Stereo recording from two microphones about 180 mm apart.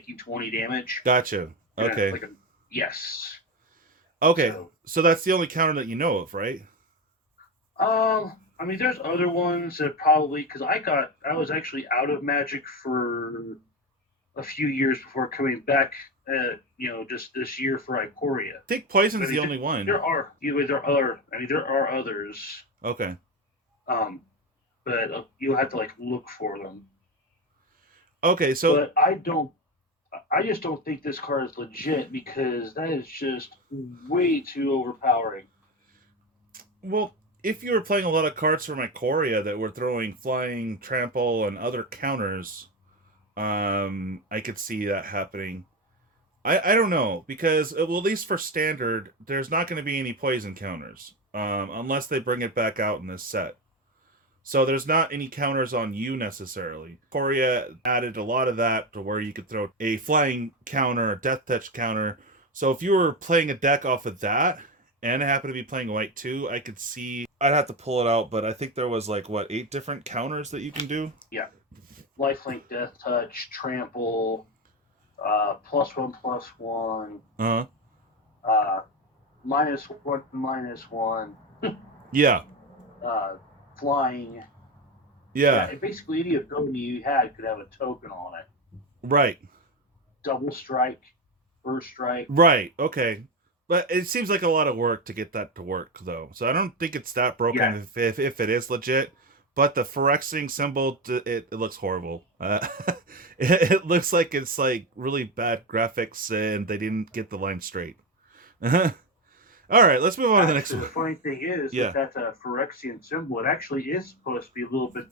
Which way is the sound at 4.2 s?
50° right (ahead or behind).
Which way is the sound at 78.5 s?
50° left (ahead or behind).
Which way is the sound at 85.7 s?
55° left (ahead or behind).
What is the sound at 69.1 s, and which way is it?
Speech, 35° right (ahead or behind).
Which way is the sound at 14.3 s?
55° left (ahead or behind).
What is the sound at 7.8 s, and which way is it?
Speech, 55° left (ahead or behind).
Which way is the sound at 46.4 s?
50° right (ahead or behind).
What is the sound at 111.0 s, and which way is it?
Speech, 50° left (ahead or behind).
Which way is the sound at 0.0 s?
55° left (ahead or behind).